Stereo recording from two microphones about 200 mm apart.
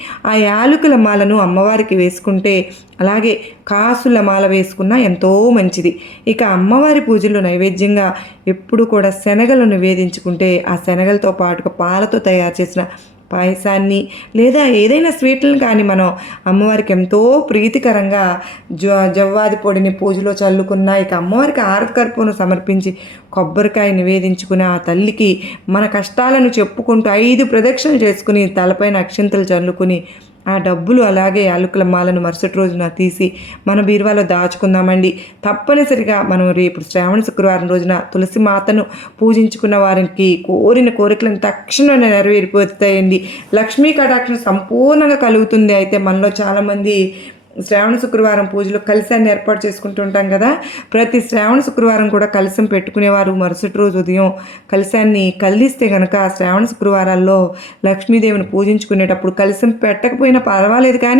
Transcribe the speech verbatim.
ఆ యాలకుల మాలను అమ్మవారికి వేసుకుంటే, అలాగే కాసుల మాల వేసుకున్నా ఎంతో మంచిది. ఇక అమ్మవారి పూజలో నైవేద్యంగా ఎప్పుడు కూడా శనగలు నివేదించుకుంటే ఆ శనగలతో పాటుగా పాలతో తయారు చేసిన పాయసాన్ని లేదా ఏదైనా స్వీట్లను కానీ మనం అమ్మవారికి ఎంతో ప్రీతికరంగా జ జవ్వాది పొడిని పూజలో చల్లుకున్న, ఇక అమ్మవారికి ఆరకర్పూను సమర్పించి కొబ్బరికాయ నివేదించుకుని ఆ తల్లికి మన కష్టాలను చెప్పుకుంటూ ఐదు ప్రదక్షిణలు చేసుకుని తలపైన అక్షింతలు చల్లుకుని ఆ డబ్బులు అలాగే యాలకుల మాలను మరుసటి రోజున తీసి మన బీరువాలో దాచుకుందామండి. తప్పనిసరిగా మనం రేపు శ్రావణ శుక్రవారం రోజున తులసి మాతను పూజించుకున్న వారికి కోరిన కోరికలను తక్షణమే నెరవేరిపోతాయండి. లక్ష్మీ కటాక్షం సంపూర్ణంగా కలుగుతుంది. అయితే మనలో చాలామంది శ్రావణ శుక్రవారం పూజలో కలశాన్ని ఏర్పాటు చేసుకుంటుంటాం కదా. ప్రతి శ్రావణ శుక్రవారం కూడా కలశం పెట్టుకునేవారు మరుసటి రోజు ఉదయం కలశాన్ని కదిలిస్తే కనుక శ్రావణ శుక్రవారాల్లో లక్ష్మీదేవిని పూజించుకునేటప్పుడు కలశం పెట్టకపోయినా పర్వాలేదు, కానీ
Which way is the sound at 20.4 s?
20° left (ahead or behind).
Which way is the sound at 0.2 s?
30° left (ahead or behind).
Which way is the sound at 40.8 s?
30° left (ahead or behind).